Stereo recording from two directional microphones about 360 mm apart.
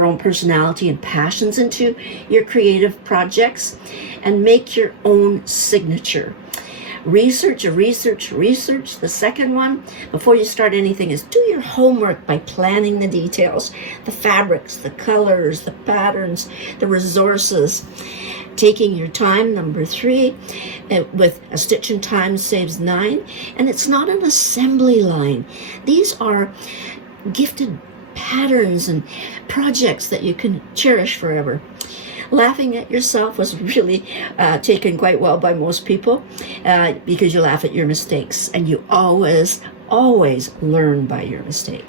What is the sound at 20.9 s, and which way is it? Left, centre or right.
Speech, centre.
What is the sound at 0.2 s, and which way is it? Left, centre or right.
Speech, right.